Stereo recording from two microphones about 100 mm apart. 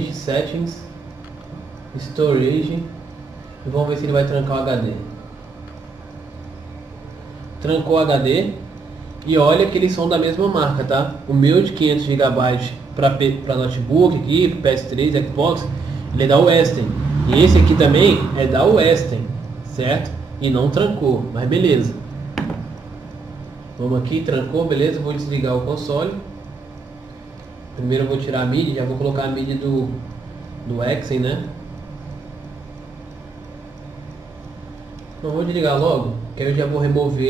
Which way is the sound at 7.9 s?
60° right (ahead or behind).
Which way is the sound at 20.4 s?
55° right (ahead or behind).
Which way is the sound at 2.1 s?
55° right (ahead or behind).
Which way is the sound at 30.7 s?
55° right (ahead or behind).